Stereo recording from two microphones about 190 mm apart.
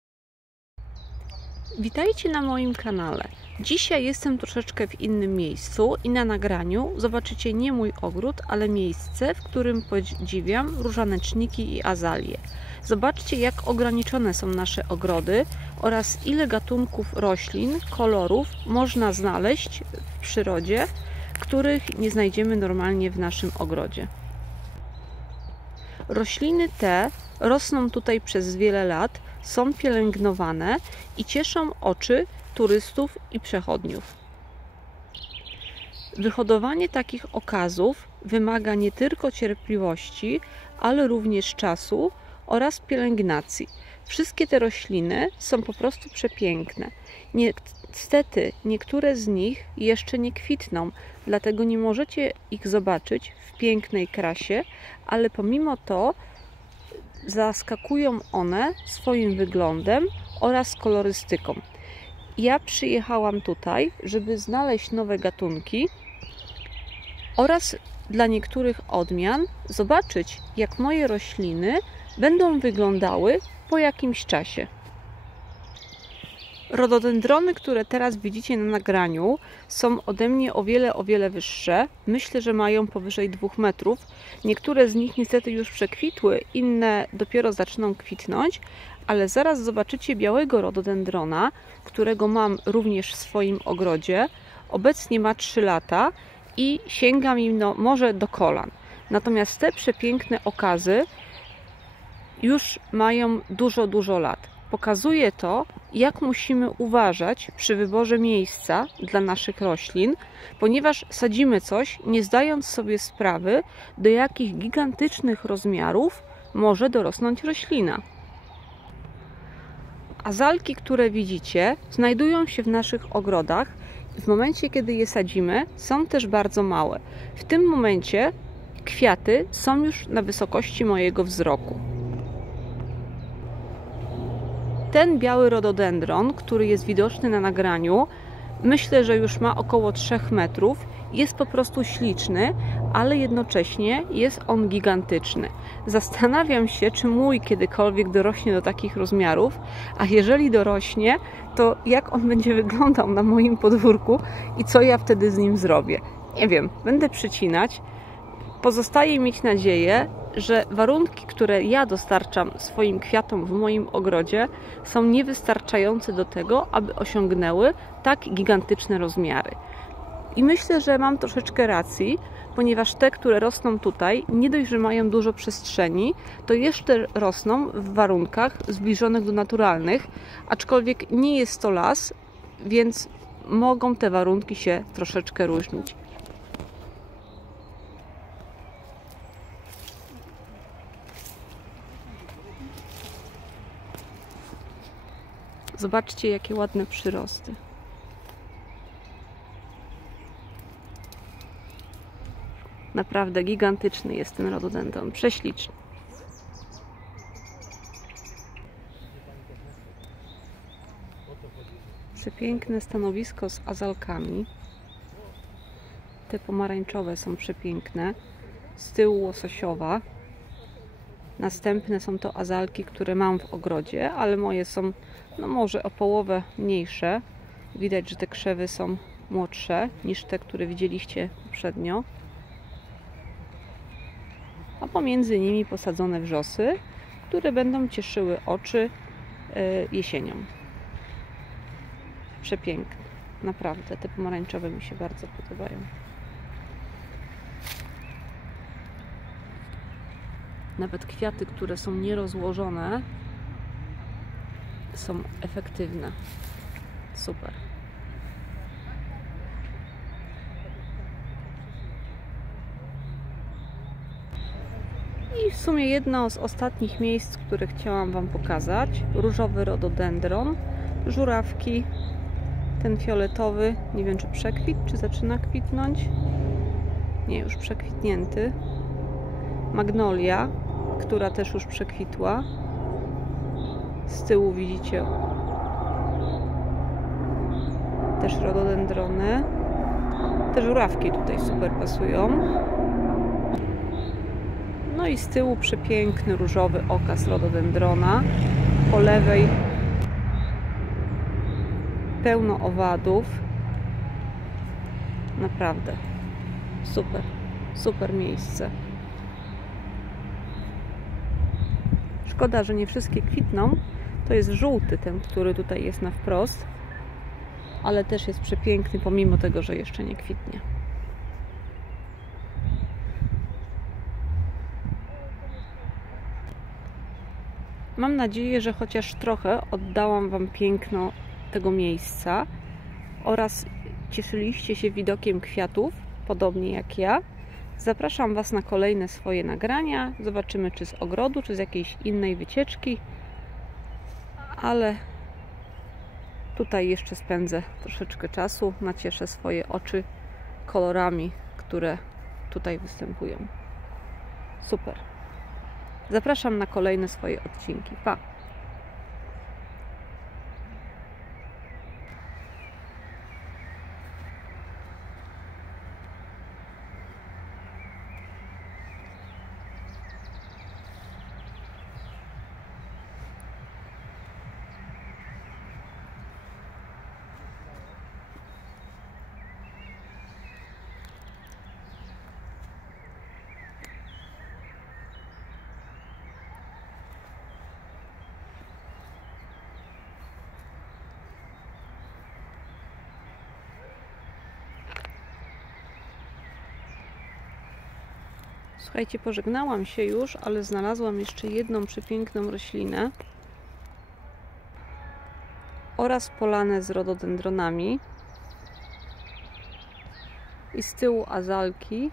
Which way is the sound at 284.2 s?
5° left (ahead or behind).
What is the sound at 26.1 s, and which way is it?
Speech, centre (ahead or behind).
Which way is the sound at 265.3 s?
5° left (ahead or behind).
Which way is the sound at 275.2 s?
Centre (ahead or behind).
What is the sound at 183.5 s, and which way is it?
Speech, 5° left (ahead or behind).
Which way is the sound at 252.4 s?
Centre (ahead or behind).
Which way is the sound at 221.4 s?
5° left (ahead or behind).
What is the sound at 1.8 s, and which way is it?
Speech, centre (ahead or behind).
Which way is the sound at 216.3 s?
5° left (ahead or behind).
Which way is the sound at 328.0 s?
Centre (ahead or behind).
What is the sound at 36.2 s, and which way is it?
Speech, centre (ahead or behind).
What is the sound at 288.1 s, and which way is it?
Speech, 5° left (ahead or behind).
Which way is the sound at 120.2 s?
5° left (ahead or behind).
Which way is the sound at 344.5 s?
5° left (ahead or behind).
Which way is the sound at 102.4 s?
10° left (ahead or behind).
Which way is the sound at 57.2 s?
10° left (ahead or behind).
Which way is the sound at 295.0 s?
Centre (ahead or behind).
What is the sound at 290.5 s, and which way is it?
Speech, 5° left (ahead or behind).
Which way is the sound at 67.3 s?
Centre (ahead or behind).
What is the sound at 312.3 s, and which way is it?
Speech, 10° left (ahead or behind).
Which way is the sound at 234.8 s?
5° left (ahead or behind).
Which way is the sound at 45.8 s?
5° left (ahead or behind).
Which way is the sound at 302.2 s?
Centre (ahead or behind).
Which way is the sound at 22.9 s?
5° left (ahead or behind).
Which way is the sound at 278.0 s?
Centre (ahead or behind).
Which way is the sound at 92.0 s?
5° left (ahead or behind).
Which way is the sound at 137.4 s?
5° left (ahead or behind).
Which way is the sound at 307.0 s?
30° left (ahead or behind).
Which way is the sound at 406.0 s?
Centre (ahead or behind).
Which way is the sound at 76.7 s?
Centre (ahead or behind).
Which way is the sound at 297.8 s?
5° left (ahead or behind).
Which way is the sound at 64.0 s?
20° left (ahead or behind).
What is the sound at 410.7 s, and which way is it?
Speech, 10° left (ahead or behind).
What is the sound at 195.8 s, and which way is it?
Speech, 25° left (ahead or behind).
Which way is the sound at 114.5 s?
10° left (ahead or behind).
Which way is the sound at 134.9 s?
Centre (ahead or behind).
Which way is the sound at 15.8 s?
5° left (ahead or behind).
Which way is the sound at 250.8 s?
5° left (ahead or behind).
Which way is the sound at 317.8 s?
20° left (ahead or behind).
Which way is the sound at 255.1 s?
5° left (ahead or behind).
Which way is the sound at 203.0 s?
10° left (ahead or behind).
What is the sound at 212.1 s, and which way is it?
Speech, 10° left (ahead or behind).